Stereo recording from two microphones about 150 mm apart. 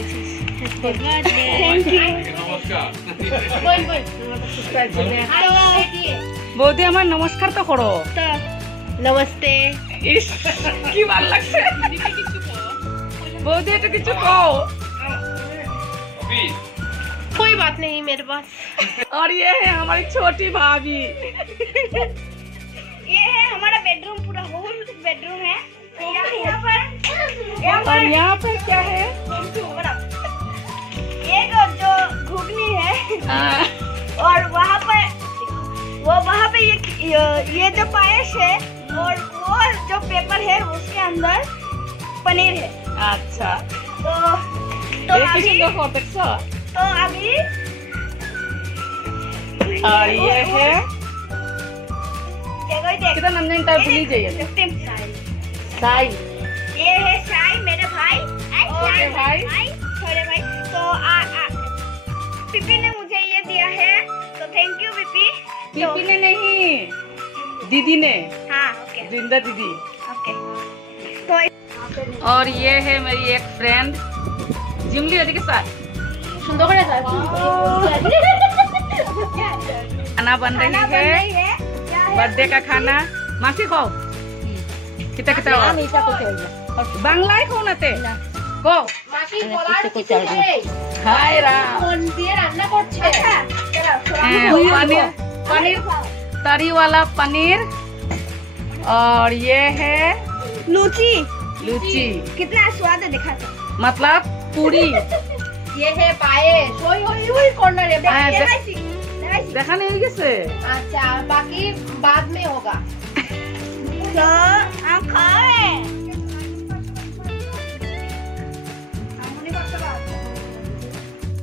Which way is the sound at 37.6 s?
25° left (ahead or behind).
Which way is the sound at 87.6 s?
Centre (ahead or behind).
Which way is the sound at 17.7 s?
25° right (ahead or behind).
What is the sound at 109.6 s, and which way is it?
Speech, 20° right (ahead or behind).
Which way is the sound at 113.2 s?
5° right (ahead or behind).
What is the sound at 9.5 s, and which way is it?
Speech, 15° right (ahead or behind).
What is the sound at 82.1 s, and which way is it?
Speech, 5° right (ahead or behind).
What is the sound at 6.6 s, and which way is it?
A woman's voice, 20° right (ahead or behind).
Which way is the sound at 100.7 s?
50° right (ahead or behind).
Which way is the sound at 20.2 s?
30° right (ahead or behind).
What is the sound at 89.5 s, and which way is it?
Speech, 50° left (ahead or behind).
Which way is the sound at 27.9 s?
25° right (ahead or behind).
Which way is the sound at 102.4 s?
60° right (ahead or behind).